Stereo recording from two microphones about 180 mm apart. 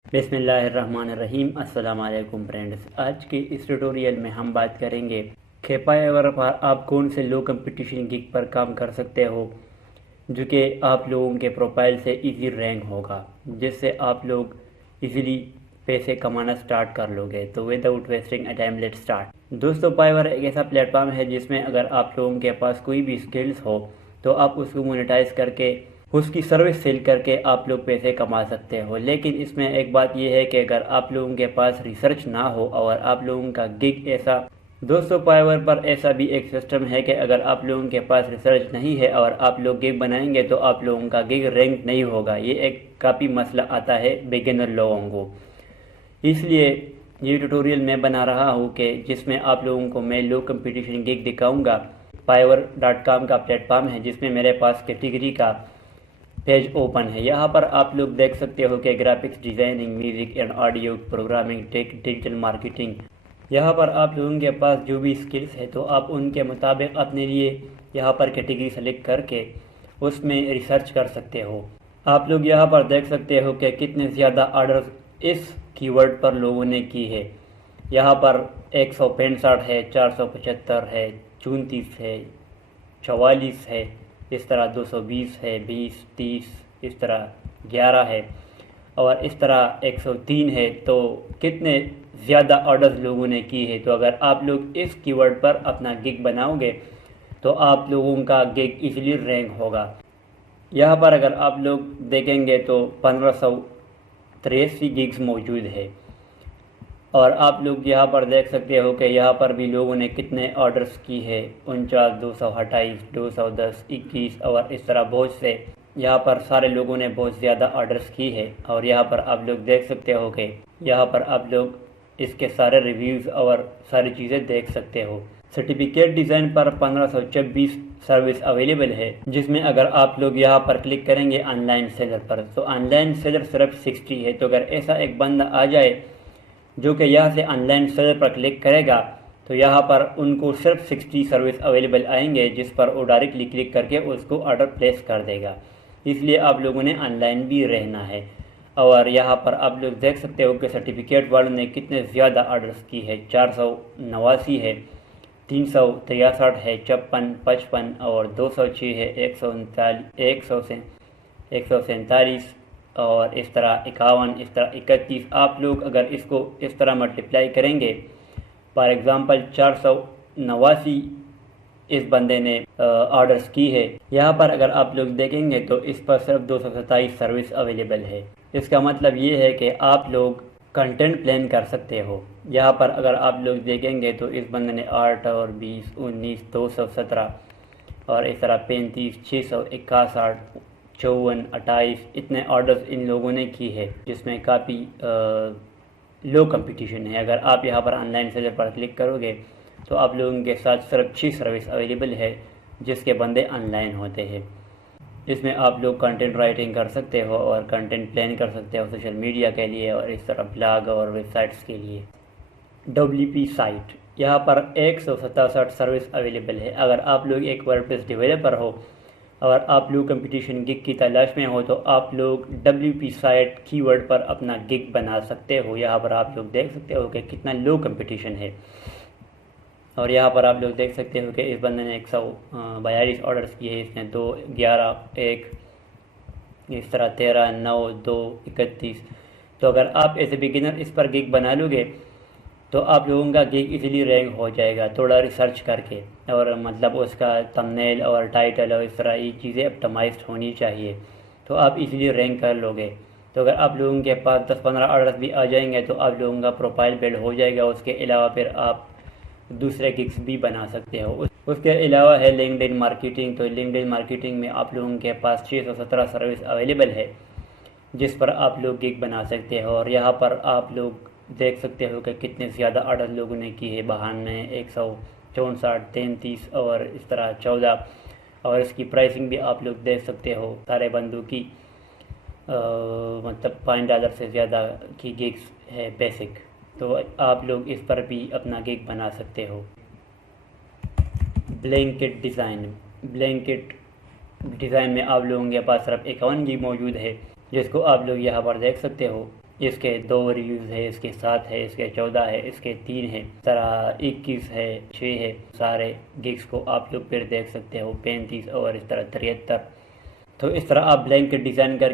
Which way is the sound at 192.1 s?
25° right (ahead or behind).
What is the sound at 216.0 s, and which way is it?
A man's voice, 25° right (ahead or behind).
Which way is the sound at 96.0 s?
30° right (ahead or behind).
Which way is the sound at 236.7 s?
30° right (ahead or behind).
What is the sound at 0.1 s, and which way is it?
Speech, 15° right (ahead or behind).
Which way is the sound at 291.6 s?
35° right (ahead or behind).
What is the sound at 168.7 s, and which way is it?
A man's voice, 30° right (ahead or behind).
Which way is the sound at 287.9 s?
30° right (ahead or behind).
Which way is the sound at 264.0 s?
30° right (ahead or behind).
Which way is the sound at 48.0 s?
25° right (ahead or behind).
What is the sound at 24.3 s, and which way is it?
A man's voice, 25° right (ahead or behind).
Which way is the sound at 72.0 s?
25° right (ahead or behind).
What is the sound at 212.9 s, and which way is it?
Speech, 25° right (ahead or behind).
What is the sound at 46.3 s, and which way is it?
A man's voice, 20° right (ahead or behind).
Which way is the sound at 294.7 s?
25° right (ahead or behind).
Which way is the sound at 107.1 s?
25° right (ahead or behind).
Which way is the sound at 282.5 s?
30° right (ahead or behind).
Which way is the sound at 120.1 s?
30° right (ahead or behind).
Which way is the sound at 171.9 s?
30° right (ahead or behind).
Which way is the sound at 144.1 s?
30° right (ahead or behind).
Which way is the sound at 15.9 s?
20° right (ahead or behind).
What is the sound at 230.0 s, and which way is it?
A man's voice, 30° right (ahead or behind).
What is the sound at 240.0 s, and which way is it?
A man's voice, 25° right (ahead or behind).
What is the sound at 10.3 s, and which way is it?
Speech, 20° right (ahead or behind).